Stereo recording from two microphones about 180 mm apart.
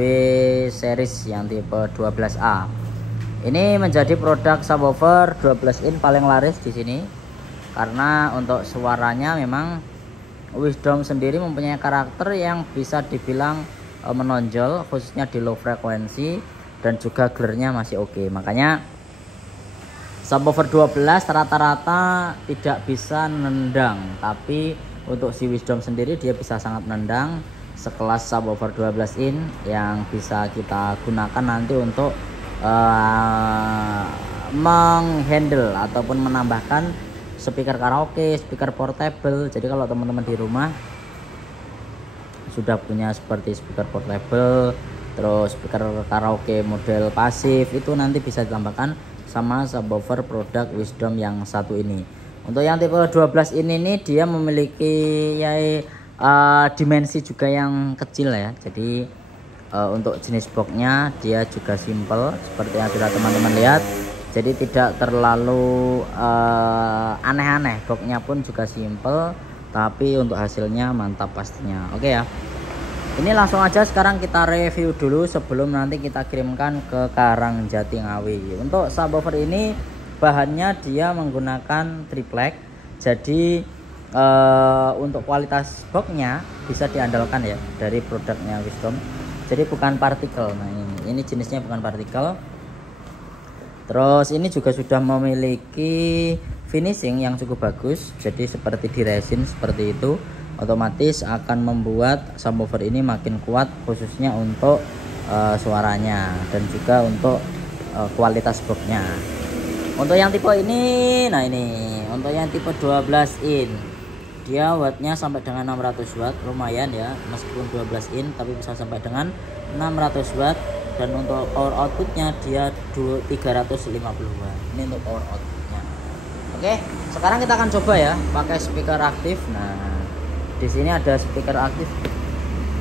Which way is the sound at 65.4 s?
Centre (ahead or behind).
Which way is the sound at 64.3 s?
15° right (ahead or behind).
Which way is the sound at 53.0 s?
15° right (ahead or behind).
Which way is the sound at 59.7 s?
15° right (ahead or behind).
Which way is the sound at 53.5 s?
5° right (ahead or behind).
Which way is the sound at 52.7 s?
Centre (ahead or behind).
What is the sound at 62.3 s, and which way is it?
A man's voice, centre (ahead or behind).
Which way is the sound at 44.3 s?
Centre (ahead or behind).